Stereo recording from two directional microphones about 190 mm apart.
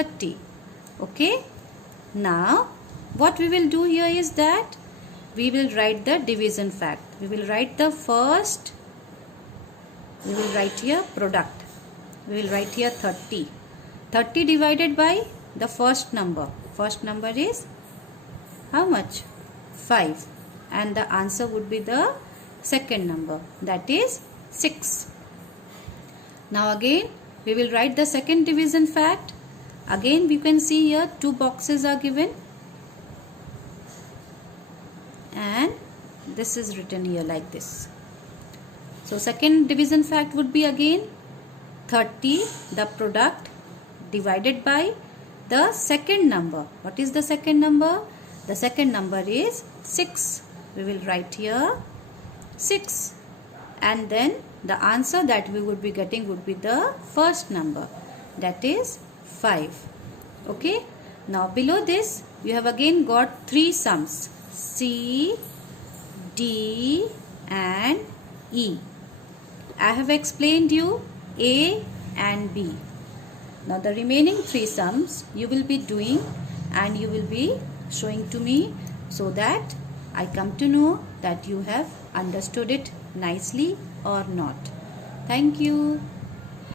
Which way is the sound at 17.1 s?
55° left (ahead or behind).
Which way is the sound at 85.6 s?
50° left (ahead or behind).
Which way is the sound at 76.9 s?
55° left (ahead or behind).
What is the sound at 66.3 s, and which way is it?
A woman's voice, 50° left (ahead or behind).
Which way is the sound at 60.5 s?
40° left (ahead or behind).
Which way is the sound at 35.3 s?
55° left (ahead or behind).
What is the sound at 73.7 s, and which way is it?
A woman's voice, 55° left (ahead or behind).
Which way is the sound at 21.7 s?
50° left (ahead or behind).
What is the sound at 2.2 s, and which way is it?
A woman's voice, 55° left (ahead or behind).